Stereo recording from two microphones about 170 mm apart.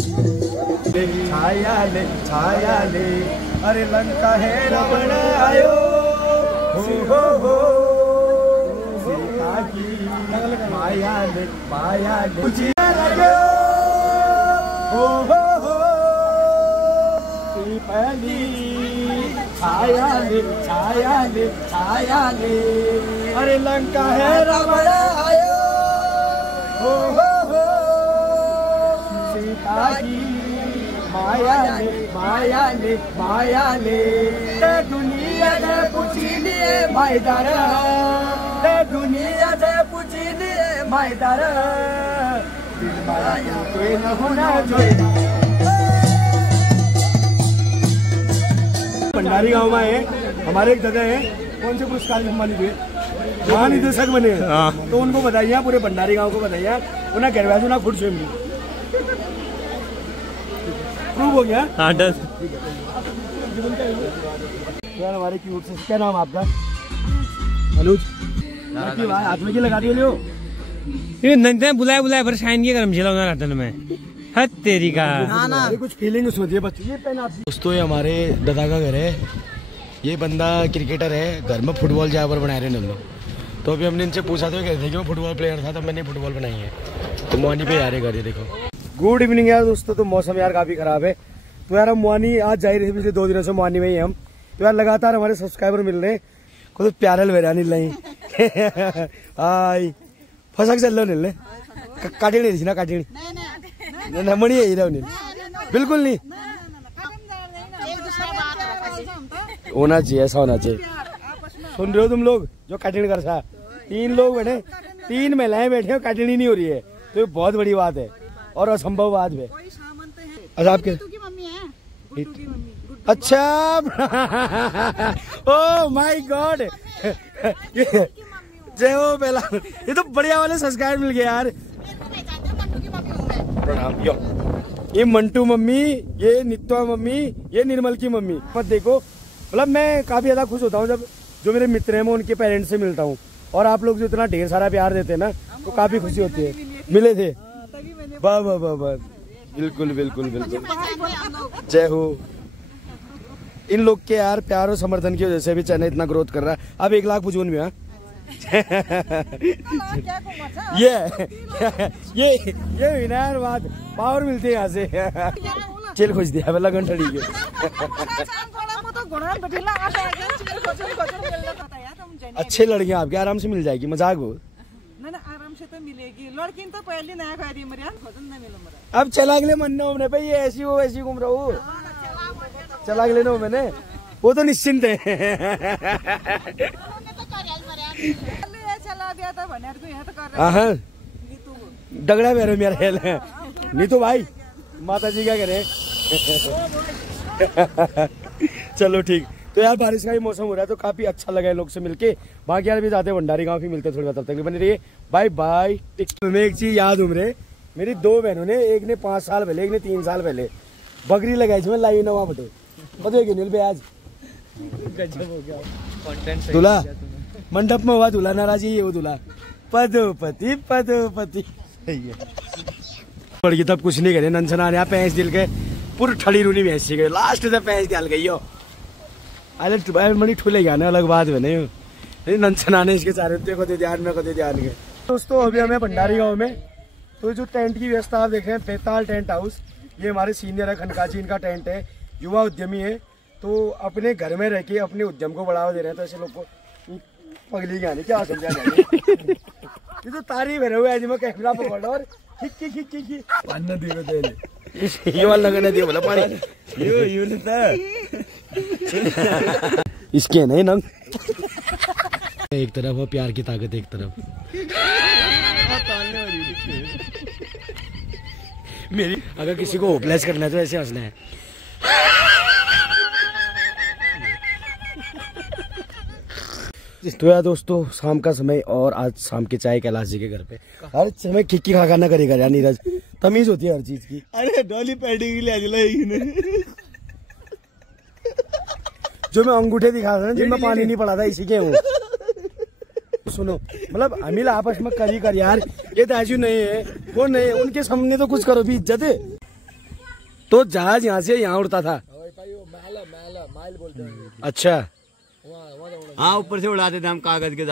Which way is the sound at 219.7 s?
15° left (ahead or behind).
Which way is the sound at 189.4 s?
5° right (ahead or behind).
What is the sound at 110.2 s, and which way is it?
Speech, 20° right (ahead or behind).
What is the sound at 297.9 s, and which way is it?
A man's voice, 45° right (ahead or behind).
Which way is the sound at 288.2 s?
60° left (ahead or behind).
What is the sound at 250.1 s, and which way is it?
Speech, centre (ahead or behind).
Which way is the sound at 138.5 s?
10° right (ahead or behind).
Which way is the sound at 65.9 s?
10° right (ahead or behind).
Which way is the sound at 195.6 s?
25° left (ahead or behind).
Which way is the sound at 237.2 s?
5° left (ahead or behind).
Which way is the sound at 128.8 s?
Centre (ahead or behind).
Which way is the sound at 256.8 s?
80° right.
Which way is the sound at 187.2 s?
30° left (ahead or behind).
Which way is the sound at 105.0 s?
25° right (ahead or behind).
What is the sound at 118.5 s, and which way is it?
Speech, 5° right (ahead or behind).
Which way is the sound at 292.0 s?
20° right (ahead or behind).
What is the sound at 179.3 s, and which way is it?
A man's voice, 45° right (ahead or behind).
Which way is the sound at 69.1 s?
10° right (ahead or behind).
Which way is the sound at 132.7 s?
Centre (ahead or behind).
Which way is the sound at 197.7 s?
10° right (ahead or behind).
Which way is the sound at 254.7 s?
5° right (ahead or behind).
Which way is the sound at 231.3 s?
Centre (ahead or behind).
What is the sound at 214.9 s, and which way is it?
Speech, 55° left (ahead or behind).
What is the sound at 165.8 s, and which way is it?
Speech, 10° right (ahead or behind).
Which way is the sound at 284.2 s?
45° left (ahead or behind).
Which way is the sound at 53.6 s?
10° right (ahead or behind).